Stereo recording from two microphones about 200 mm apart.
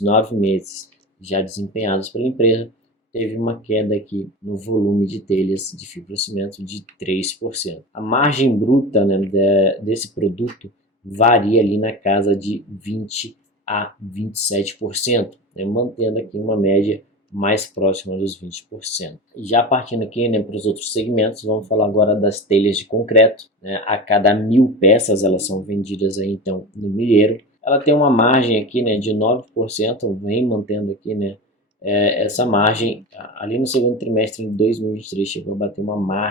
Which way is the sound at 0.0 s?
35° left (ahead or behind).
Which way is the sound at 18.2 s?
35° left (ahead or behind).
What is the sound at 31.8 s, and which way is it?
Speech, 40° left (ahead or behind).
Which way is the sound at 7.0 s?
35° left (ahead or behind).